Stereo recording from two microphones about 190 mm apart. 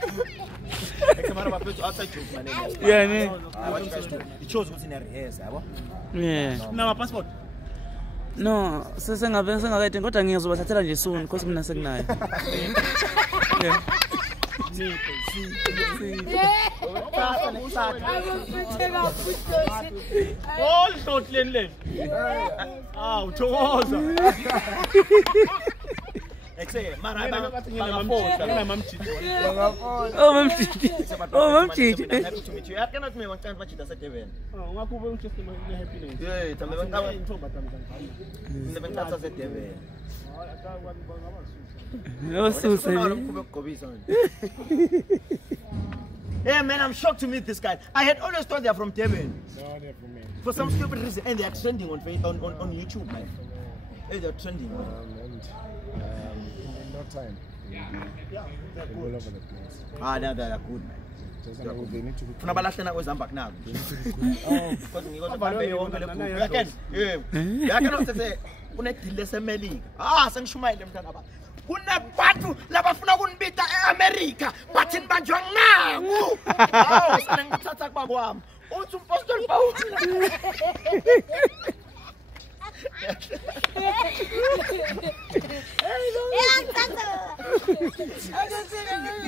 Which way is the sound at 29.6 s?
10° right (ahead or behind).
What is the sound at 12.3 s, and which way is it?
A child's voice, centre (ahead or behind).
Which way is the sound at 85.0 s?
35° left (ahead or behind).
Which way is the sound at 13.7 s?
20° left (ahead or behind).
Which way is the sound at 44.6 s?
15° right (ahead or behind).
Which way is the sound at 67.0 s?
5° right (ahead or behind).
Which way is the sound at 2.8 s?
10° right (ahead or behind).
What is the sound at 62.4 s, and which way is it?
Speech, 5° right (ahead or behind).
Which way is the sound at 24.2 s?
10° right (ahead or behind).